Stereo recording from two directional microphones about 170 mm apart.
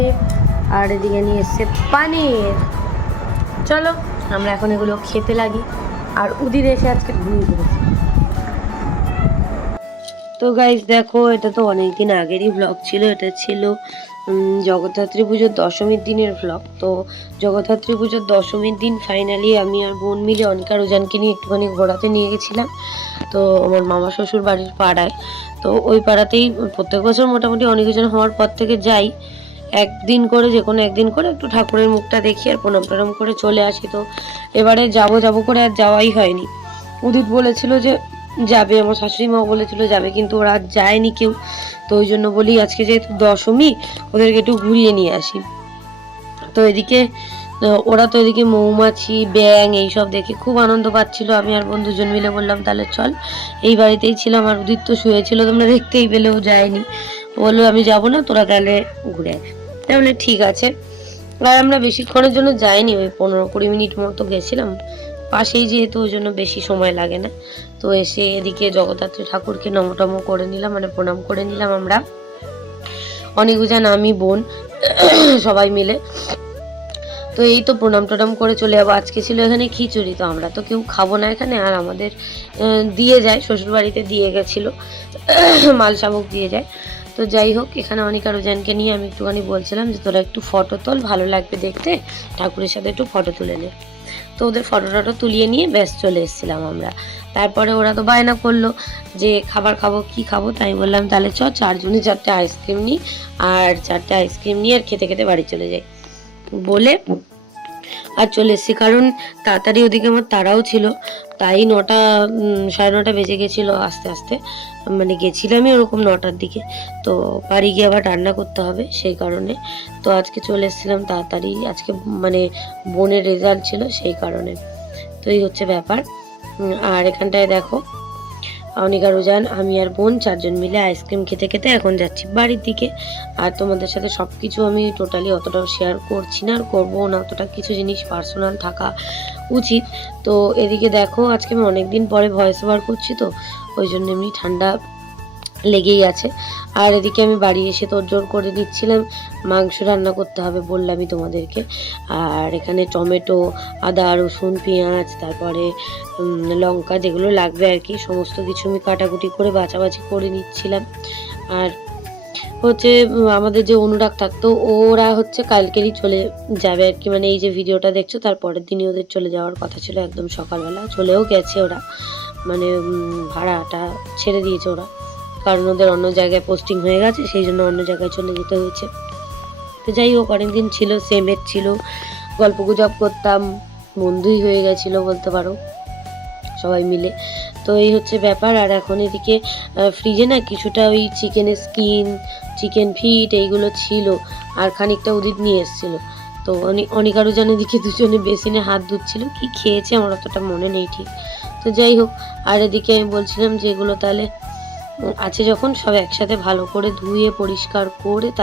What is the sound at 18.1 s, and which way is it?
Speech, 35° right (ahead or behind).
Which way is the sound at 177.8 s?
40° right (ahead or behind).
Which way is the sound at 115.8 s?
40° right (ahead or behind).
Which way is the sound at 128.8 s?
25° right (ahead or behind).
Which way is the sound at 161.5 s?
30° right (ahead or behind).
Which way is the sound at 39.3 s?
20° right (ahead or behind).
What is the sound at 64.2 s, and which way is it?
Speech, 35° right (ahead or behind).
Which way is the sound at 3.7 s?
20° left (ahead or behind).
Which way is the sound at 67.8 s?
25° right (ahead or behind).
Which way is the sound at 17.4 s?
25° right (ahead or behind).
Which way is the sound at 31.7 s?
70° right (ahead or behind).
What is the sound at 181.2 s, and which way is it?
Speech, 55° right (ahead or behind).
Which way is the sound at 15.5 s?
15° right (ahead or behind).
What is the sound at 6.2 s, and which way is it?
Speech, 15° left (ahead or behind).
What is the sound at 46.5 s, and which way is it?
Speech, 40° right (ahead or behind).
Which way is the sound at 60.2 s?
25° right (ahead or behind).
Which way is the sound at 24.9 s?
40° right (ahead or behind).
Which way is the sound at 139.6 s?
35° right (ahead or behind).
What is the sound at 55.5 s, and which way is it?
Music, 55° right (ahead or behind).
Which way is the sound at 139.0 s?
40° right (ahead or behind).